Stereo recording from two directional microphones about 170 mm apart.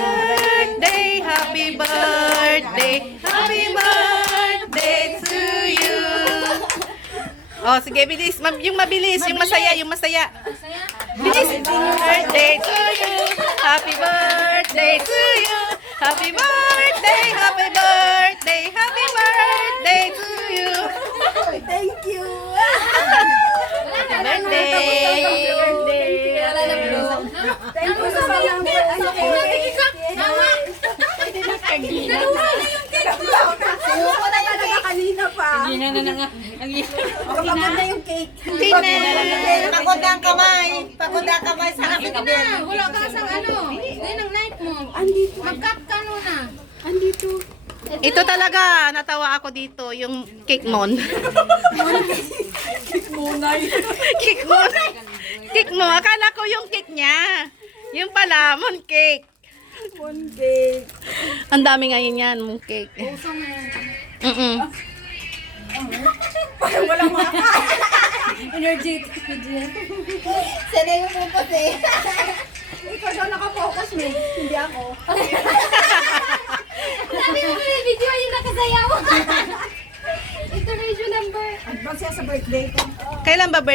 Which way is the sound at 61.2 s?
35° right (ahead or behind).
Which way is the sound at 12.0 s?
Centre (ahead or behind).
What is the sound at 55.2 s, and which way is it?
A woman's voice, 10° right (ahead or behind).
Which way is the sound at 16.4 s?
Centre (ahead or behind).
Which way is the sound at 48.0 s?
30° right (ahead or behind).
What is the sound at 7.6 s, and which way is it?
Speech, centre (ahead or behind).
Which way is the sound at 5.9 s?
Centre (ahead or behind).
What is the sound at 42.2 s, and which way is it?
Speech, 60° right (ahead or behind).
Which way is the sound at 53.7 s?
10° right (ahead or behind).